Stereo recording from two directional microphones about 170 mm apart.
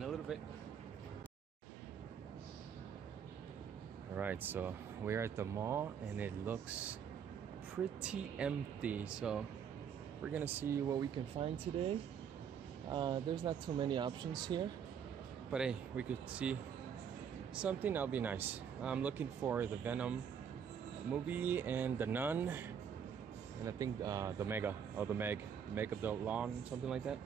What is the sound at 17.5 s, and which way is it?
Speech, 10° right (ahead or behind).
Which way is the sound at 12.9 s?
25° right (ahead or behind).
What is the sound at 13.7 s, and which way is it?
Speech, 25° right (ahead or behind).